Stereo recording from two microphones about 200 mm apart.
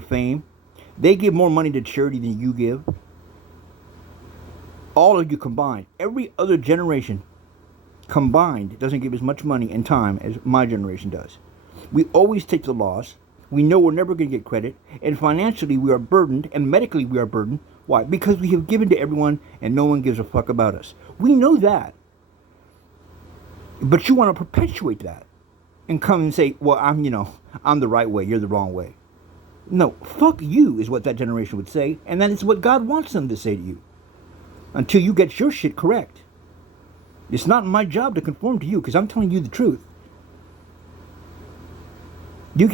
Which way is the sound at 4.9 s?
35° right (ahead or behind).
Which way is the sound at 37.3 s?
35° right (ahead or behind).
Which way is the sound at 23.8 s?
35° right (ahead or behind).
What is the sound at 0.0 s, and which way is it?
Speech, 35° right (ahead or behind).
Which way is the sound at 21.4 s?
35° right (ahead or behind).